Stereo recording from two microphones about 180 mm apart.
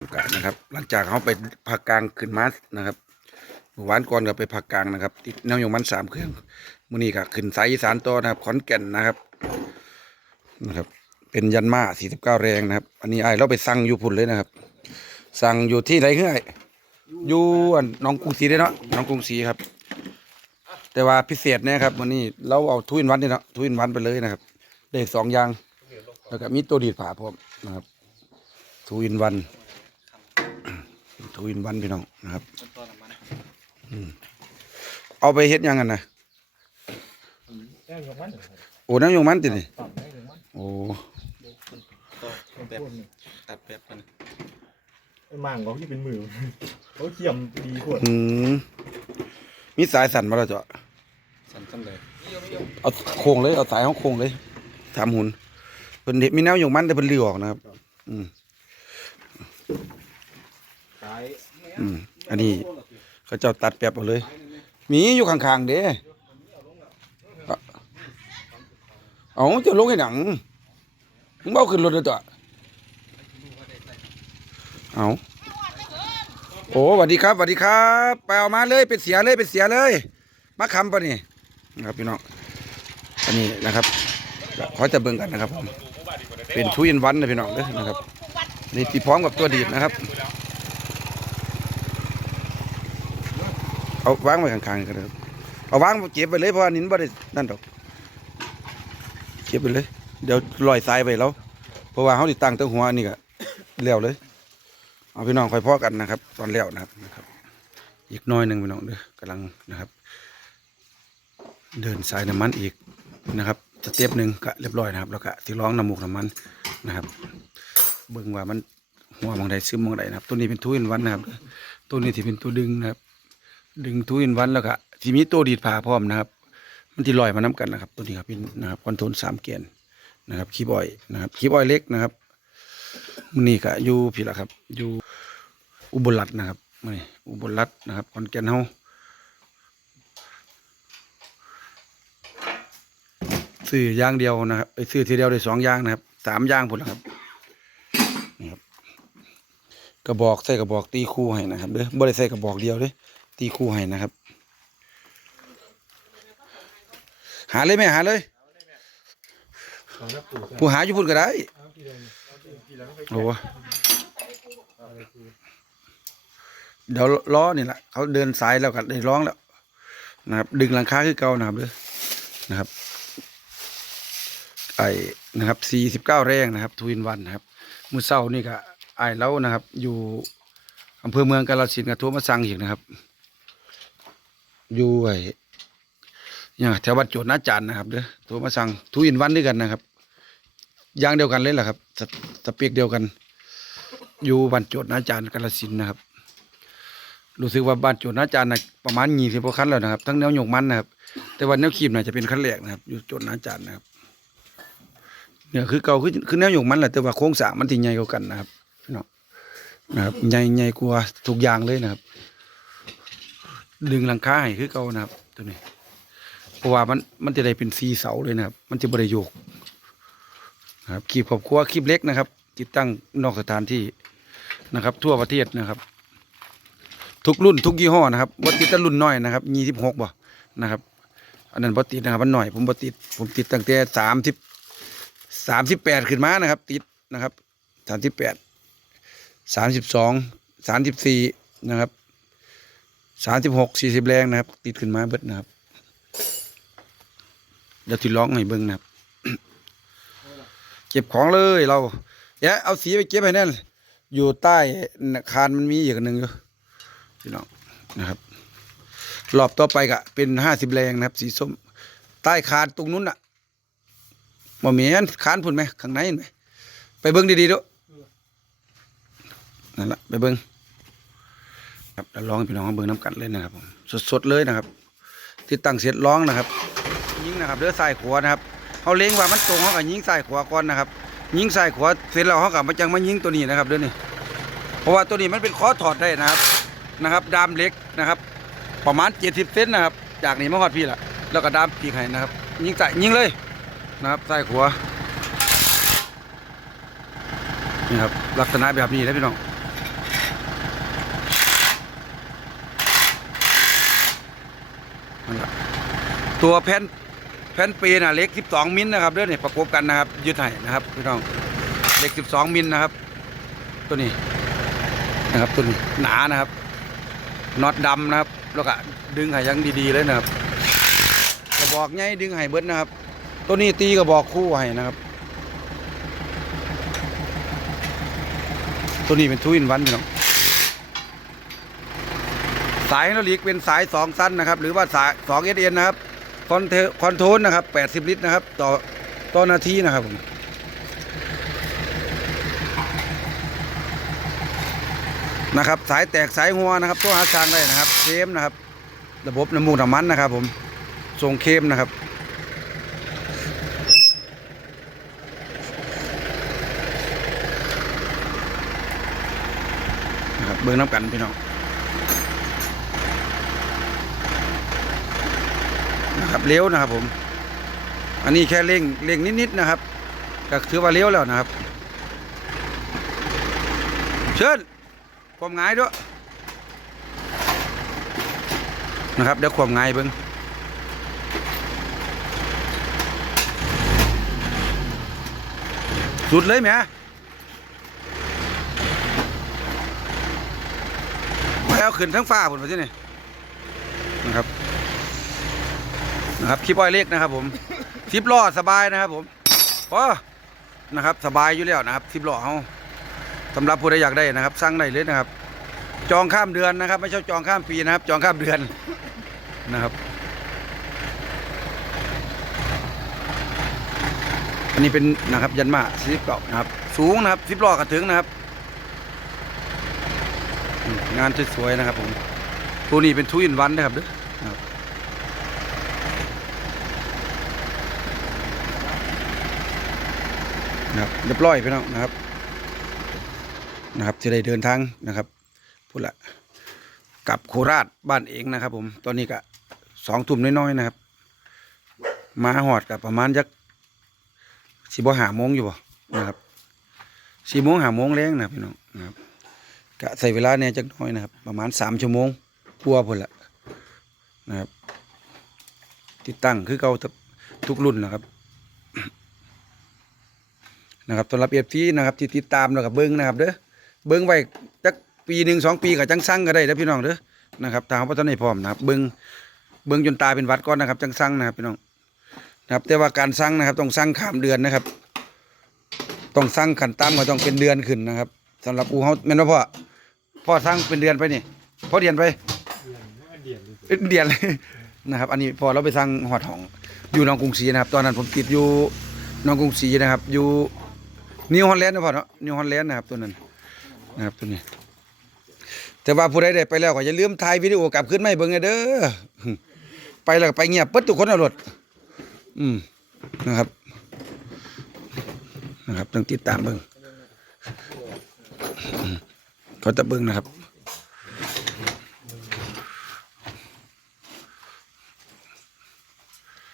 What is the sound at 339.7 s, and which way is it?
Speech, 10° right (ahead or behind).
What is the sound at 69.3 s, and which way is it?
A man's voice, 25° left (ahead or behind).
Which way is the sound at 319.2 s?
10° right (ahead or behind).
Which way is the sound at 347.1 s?
5° left (ahead or behind).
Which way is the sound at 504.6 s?
5° left (ahead or behind).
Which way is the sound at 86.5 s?
10° left (ahead or behind).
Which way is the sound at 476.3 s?
10° left (ahead or behind).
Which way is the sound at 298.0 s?
10° right (ahead or behind).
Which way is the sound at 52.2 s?
35° left (ahead or behind).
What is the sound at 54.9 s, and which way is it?
Speech, 10° left (ahead or behind).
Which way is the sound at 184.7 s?
25° right (ahead or behind).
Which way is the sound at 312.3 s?
5° left (ahead or behind).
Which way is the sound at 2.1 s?
10° left (ahead or behind).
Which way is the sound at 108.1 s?
5° left (ahead or behind).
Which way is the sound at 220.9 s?
20° left (ahead or behind).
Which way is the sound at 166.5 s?
20° left (ahead or behind).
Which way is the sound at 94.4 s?
5° left (ahead or behind).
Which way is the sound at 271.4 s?
Centre (ahead or behind).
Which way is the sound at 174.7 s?
10° left (ahead or behind).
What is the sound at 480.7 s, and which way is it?
Speech, 5° right (ahead or behind).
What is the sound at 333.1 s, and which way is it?
Speech, 25° left (ahead or behind).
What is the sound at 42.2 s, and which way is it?
Speech, 15° left (ahead or behind).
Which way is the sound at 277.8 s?
5° left (ahead or behind).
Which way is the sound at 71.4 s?
25° left (ahead or behind).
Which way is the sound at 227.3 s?
25° left (ahead or behind).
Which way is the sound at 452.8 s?
5° right (ahead or behind).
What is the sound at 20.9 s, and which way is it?
Speech, 15° left (ahead or behind).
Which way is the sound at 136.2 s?
15° left (ahead or behind).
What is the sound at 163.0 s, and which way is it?
Speech, centre (ahead or behind).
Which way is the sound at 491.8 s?
Centre (ahead or behind).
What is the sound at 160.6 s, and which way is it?
Speech, 5° right (ahead or behind).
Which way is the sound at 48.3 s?
15° left (ahead or behind).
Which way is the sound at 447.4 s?
5° left (ahead or behind).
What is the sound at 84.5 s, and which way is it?
Speech, centre (ahead or behind).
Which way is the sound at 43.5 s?
40° left (ahead or behind).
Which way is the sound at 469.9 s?
5° left (ahead or behind).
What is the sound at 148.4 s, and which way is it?
Dishes, centre (ahead or behind).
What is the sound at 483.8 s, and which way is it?
A man's voice, 5° left (ahead or behind).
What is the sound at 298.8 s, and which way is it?
Speech, 5° left (ahead or behind).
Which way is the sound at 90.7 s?
30° left (ahead or behind).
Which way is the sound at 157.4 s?
10° right (ahead or behind).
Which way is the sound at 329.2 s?
10° left (ahead or behind).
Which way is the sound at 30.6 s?
Centre (ahead or behind).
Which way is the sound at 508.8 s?
5° left (ahead or behind).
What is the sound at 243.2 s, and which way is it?
Speech, 10° left (ahead or behind).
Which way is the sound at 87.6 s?
20° left (ahead or behind).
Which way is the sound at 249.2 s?
10° left (ahead or behind).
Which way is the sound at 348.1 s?
15° left (ahead or behind).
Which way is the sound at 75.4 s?
65° left (ahead or behind).